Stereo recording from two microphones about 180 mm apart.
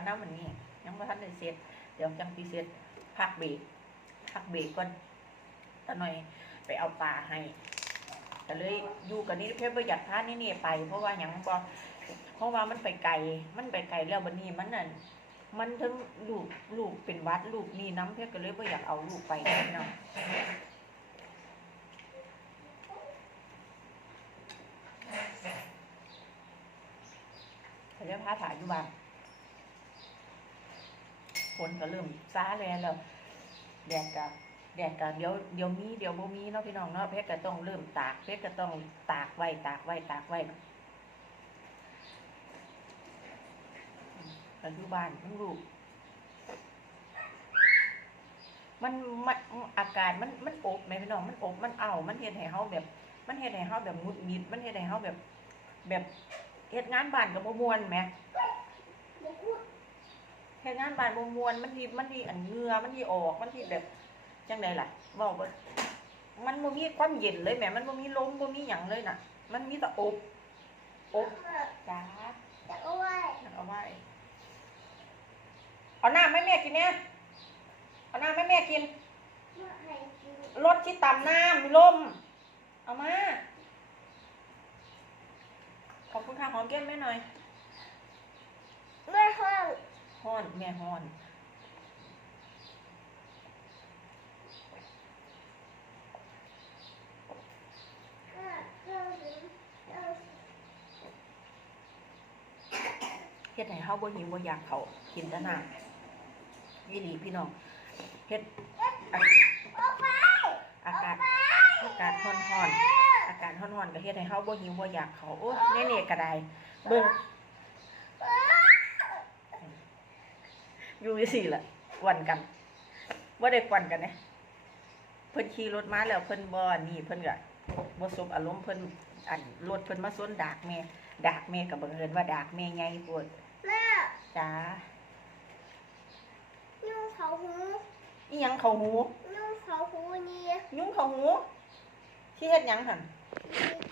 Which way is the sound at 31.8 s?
15° left (ahead or behind).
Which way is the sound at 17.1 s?
15° left (ahead or behind).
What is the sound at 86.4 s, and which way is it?
A man's voice, 15° left (ahead or behind).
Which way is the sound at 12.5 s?
15° left (ahead or behind).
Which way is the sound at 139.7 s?
70° left (ahead or behind).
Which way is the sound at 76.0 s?
5° left (ahead or behind).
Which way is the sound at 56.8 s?
15° left (ahead or behind).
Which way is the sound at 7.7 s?
10° left (ahead or behind).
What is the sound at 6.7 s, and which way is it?
Speech, 20° left (ahead or behind).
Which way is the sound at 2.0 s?
15° left (ahead or behind).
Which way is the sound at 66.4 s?
15° left (ahead or behind).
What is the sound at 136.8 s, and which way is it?
Child singing, 70° left (ahead or behind).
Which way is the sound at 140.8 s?
15° left (ahead or behind).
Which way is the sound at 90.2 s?
10° left (ahead or behind).